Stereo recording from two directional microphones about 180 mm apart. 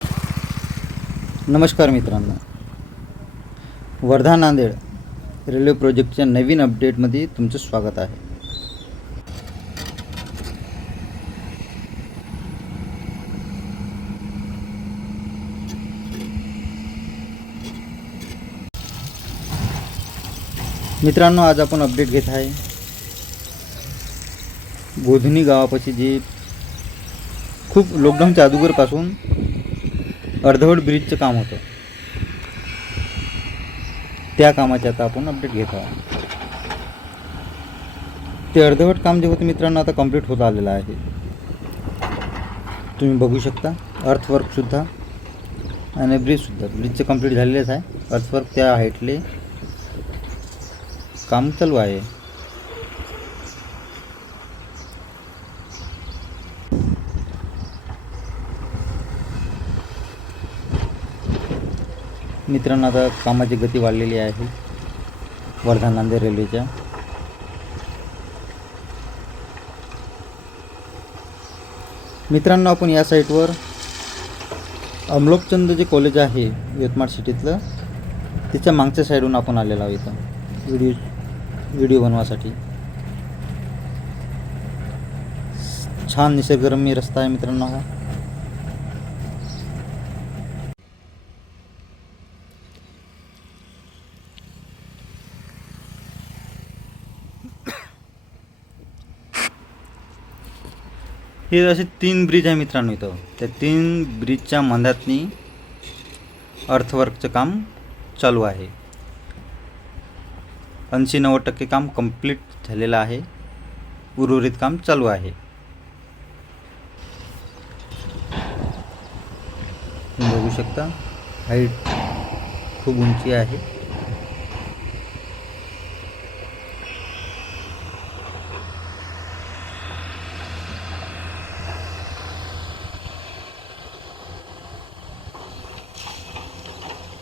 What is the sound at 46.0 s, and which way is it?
Speech, 10° left (ahead or behind).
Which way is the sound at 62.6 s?
10° left (ahead or behind).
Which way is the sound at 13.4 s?
60° right (ahead or behind).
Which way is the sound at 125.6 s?
45° left (ahead or behind).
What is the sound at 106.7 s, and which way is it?
A man's voice, 5° left (ahead or behind).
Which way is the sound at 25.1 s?
10° left (ahead or behind).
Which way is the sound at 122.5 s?
50° left (ahead or behind).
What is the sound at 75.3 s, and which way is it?
Speech, 10° left (ahead or behind).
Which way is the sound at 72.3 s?
15° left (ahead or behind).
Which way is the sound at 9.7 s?
Centre (ahead or behind).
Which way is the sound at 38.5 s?
10° left (ahead or behind).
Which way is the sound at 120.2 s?
Centre (ahead or behind).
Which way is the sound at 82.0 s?
10° left (ahead or behind).